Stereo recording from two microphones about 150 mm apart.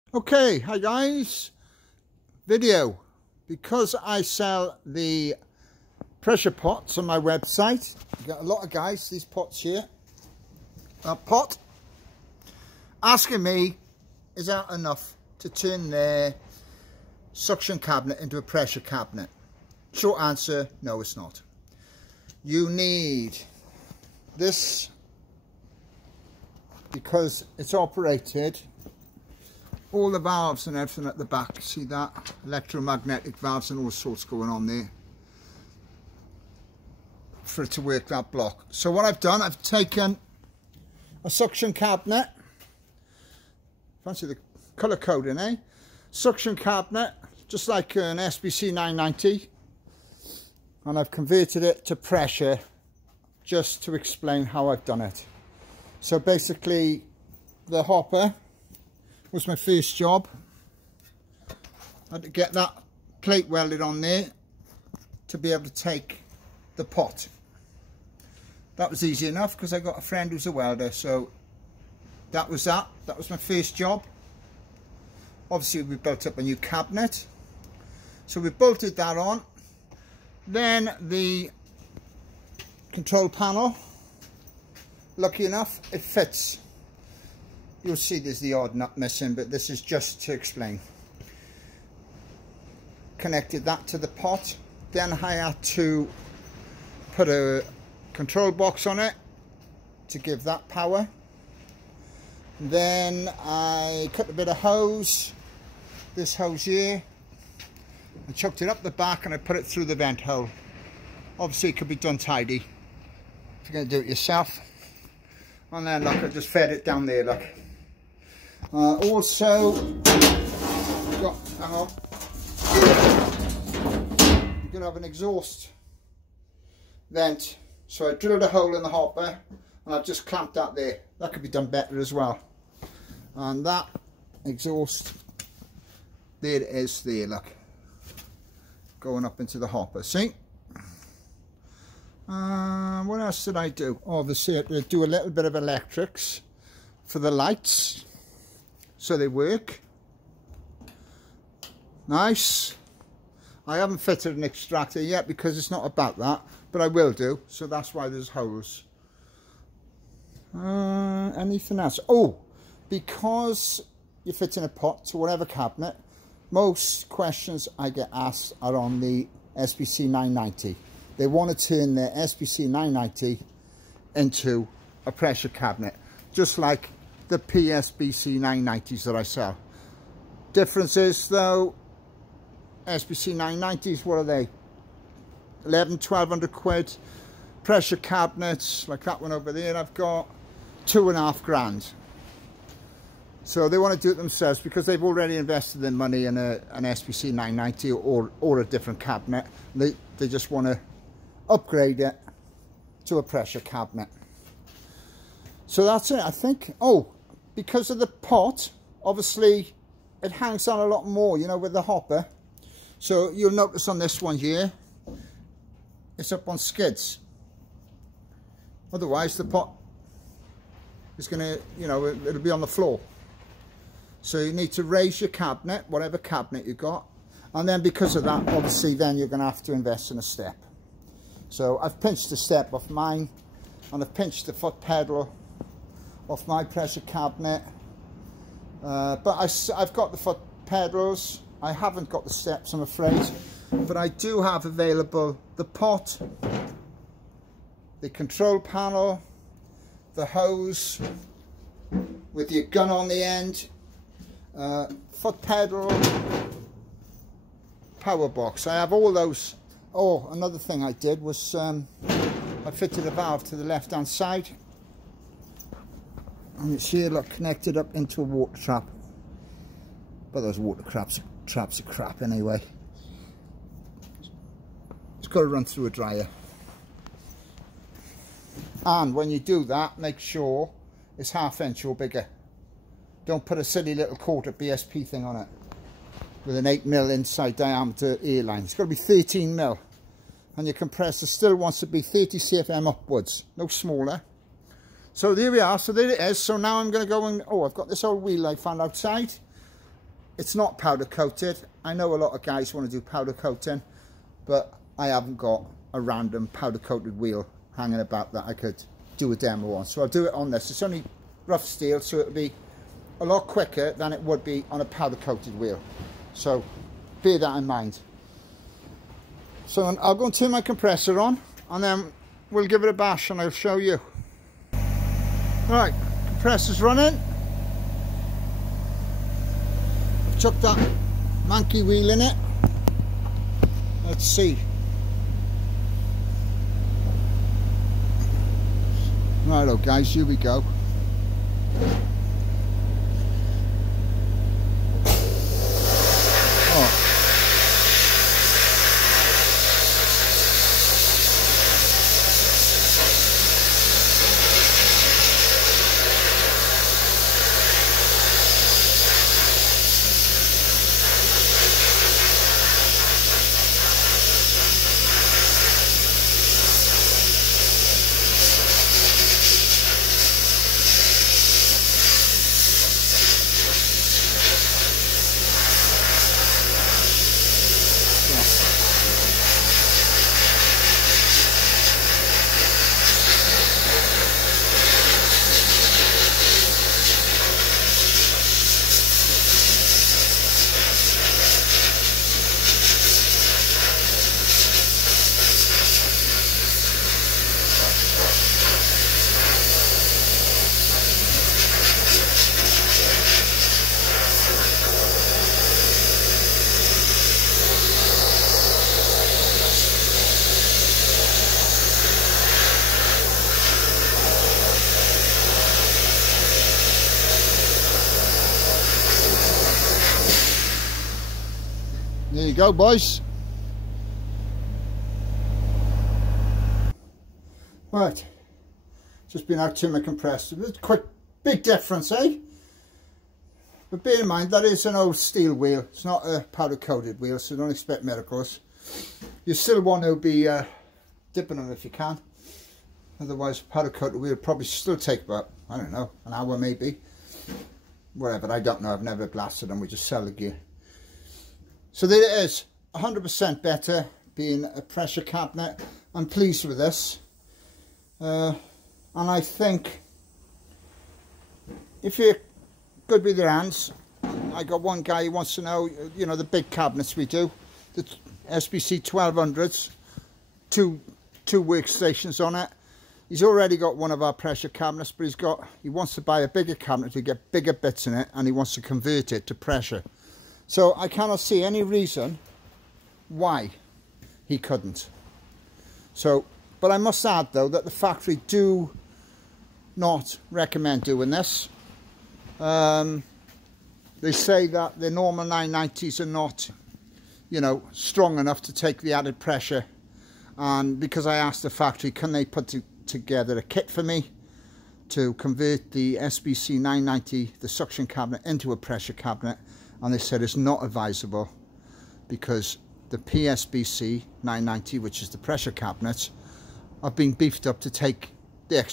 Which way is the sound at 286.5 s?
10° right (ahead or behind).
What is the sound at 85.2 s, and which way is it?
Speech, 20° right (ahead or behind).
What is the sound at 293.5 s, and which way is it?
Speech, 15° right (ahead or behind).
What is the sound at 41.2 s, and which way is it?
Speech, 55° right (ahead or behind).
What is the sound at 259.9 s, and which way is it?
Speech, 35° right (ahead or behind).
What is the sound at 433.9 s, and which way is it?
Speech, 15° left (ahead or behind).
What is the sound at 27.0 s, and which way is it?
Speech, 25° right (ahead or behind).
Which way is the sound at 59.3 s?
55° right (ahead or behind).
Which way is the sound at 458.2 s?
25° left (ahead or behind).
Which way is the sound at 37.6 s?
10° right (ahead or behind).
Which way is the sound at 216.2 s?
15° right (ahead or behind).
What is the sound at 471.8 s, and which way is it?
Speech, 10° left (ahead or behind).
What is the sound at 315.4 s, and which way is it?
A man's voice, 30° right (ahead or behind).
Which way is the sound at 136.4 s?
Centre (ahead or behind).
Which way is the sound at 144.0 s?
40° right (ahead or behind).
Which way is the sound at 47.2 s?
5° left (ahead or behind).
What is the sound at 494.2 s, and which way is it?
Speech, 5° left (ahead or behind).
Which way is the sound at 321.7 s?
5° left (ahead or behind).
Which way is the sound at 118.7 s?
25° right (ahead or behind).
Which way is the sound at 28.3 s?
40° right (ahead or behind).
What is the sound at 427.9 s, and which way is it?
Speech, 15° left (ahead or behind).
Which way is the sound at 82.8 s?
40° right (ahead or behind).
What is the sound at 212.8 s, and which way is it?
A man's voice, 45° right (ahead or behind).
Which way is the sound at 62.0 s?
5° right (ahead or behind).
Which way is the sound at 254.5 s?
15° right (ahead or behind).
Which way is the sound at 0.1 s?
5° left (ahead or behind).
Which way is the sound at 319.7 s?
30° right (ahead or behind).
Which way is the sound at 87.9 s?
30° right (ahead or behind).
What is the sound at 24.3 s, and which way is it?
Speech, 20° right (ahead or behind).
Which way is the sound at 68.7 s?
15° right (ahead or behind).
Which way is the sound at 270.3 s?
25° right (ahead or behind).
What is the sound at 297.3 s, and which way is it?
Speech, 15° right (ahead or behind).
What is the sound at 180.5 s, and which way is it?
Speech, 15° left (ahead or behind).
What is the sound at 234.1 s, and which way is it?
Speech, 5° right (ahead or behind).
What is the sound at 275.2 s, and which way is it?
Speech, 40° right (ahead or behind).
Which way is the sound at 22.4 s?
30° right (ahead or behind).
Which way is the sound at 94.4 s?
20° right (ahead or behind).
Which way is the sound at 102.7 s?
30° right (ahead or behind).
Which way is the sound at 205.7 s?
15° right (ahead or behind).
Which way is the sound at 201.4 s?
30° right (ahead or behind).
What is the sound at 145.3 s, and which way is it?
Speech, 15° right (ahead or behind).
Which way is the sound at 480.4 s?
20° right (ahead or behind).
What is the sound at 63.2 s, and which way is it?
A man's voice, 90° left.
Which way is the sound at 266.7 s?
20° right (ahead or behind).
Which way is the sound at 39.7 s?
40° right (ahead or behind).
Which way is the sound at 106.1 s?
20° right (ahead or behind).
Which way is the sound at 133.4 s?
15° right (ahead or behind).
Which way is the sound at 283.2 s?
10° right (ahead or behind).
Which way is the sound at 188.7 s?
5° right (ahead or behind).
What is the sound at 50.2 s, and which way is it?
Speech, 30° right (ahead or behind).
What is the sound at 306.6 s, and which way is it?
Speech, 15° right (ahead or behind).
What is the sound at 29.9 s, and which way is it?
Speech, 5° right (ahead or behind).